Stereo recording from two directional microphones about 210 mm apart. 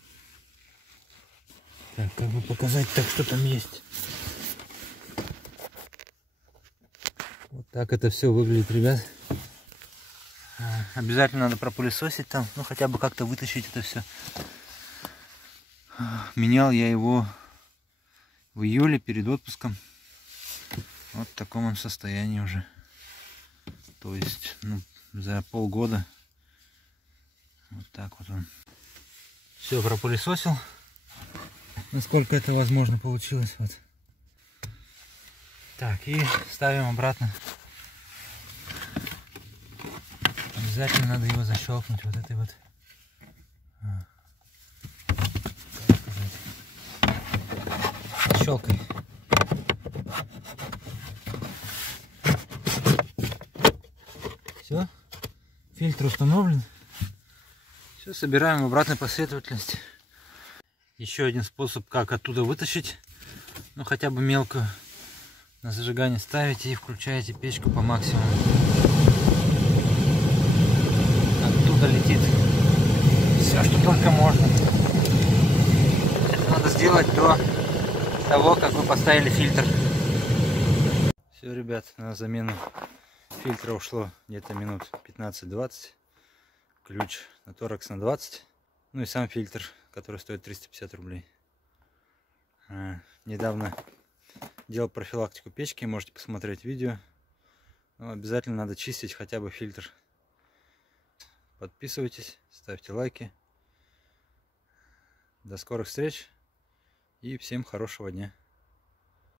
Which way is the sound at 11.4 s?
Centre (ahead or behind).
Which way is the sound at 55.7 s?
10° right (ahead or behind).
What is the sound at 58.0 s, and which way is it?
Speech, 5° left (ahead or behind).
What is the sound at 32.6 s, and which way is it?
Speech, 30° right (ahead or behind).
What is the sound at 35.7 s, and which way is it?
Speech, centre (ahead or behind).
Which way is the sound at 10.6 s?
Centre (ahead or behind).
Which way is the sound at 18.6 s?
Centre (ahead or behind).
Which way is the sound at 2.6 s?
10° right (ahead or behind).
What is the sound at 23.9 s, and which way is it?
Speech, centre (ahead or behind).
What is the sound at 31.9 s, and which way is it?
Speech, 45° right (ahead or behind).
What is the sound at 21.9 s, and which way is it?
Speech, centre (ahead or behind).